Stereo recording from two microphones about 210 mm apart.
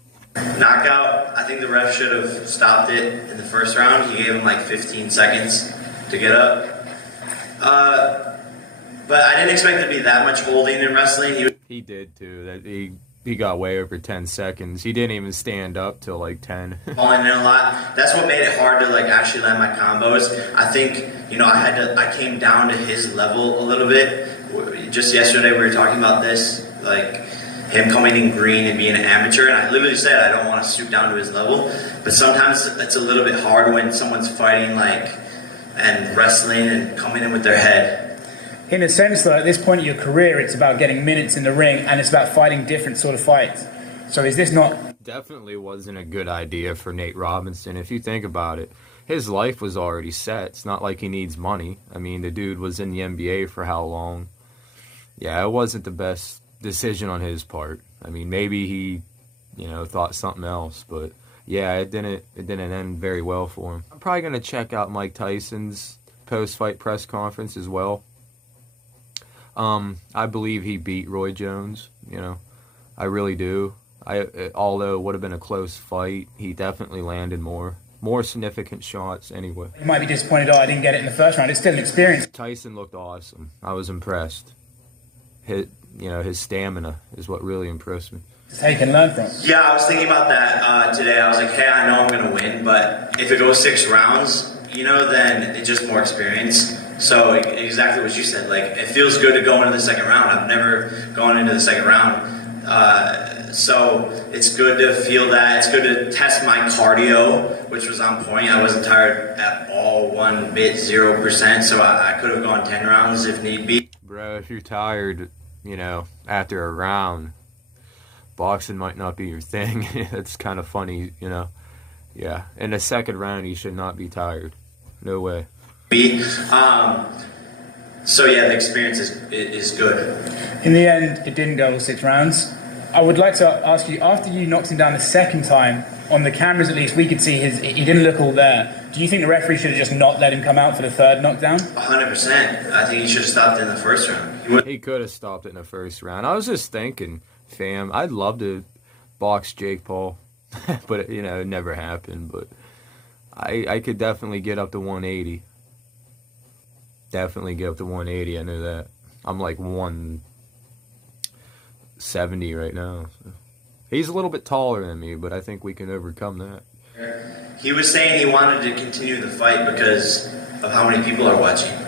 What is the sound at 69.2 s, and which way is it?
Speech, 5° right (ahead or behind).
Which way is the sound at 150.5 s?
10° right (ahead or behind).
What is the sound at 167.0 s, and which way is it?
A man's voice, 65° left (ahead or behind).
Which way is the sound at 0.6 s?
65° left (ahead or behind).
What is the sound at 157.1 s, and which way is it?
Speech, 10° right (ahead or behind).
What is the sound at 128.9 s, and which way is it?
A man's voice, 70° left (ahead or behind).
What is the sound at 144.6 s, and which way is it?
Speech, 5° right (ahead or behind).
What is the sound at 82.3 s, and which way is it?
Speech, 5° right (ahead or behind).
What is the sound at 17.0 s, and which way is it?
A man's voice, 65° left (ahead or behind).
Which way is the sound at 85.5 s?
5° right (ahead or behind).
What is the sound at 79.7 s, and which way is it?
A man's voice, 60° left (ahead or behind).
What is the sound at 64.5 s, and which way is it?
Speech, 5° right (ahead or behind).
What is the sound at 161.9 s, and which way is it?
Speech, 5° right (ahead or behind).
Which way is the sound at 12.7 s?
5° right (ahead or behind).